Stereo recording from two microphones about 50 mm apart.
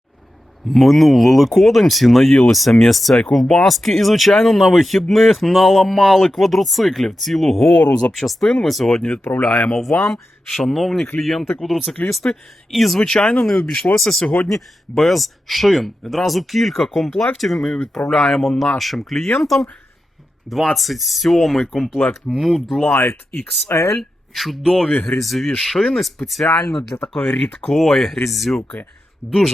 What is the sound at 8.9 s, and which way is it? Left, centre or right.
Speech, centre.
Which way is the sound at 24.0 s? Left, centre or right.
Centre.